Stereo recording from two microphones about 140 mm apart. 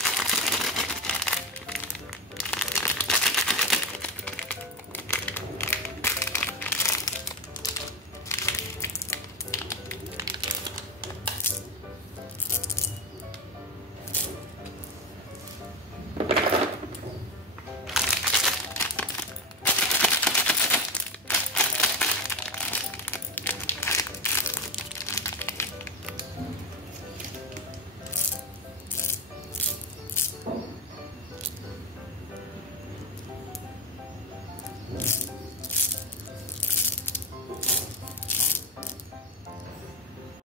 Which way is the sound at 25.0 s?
20° left (ahead or behind).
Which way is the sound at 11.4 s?
15° left (ahead or behind).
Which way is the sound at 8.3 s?
20° left (ahead or behind).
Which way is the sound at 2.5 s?
5° left (ahead or behind).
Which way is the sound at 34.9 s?
15° left (ahead or behind).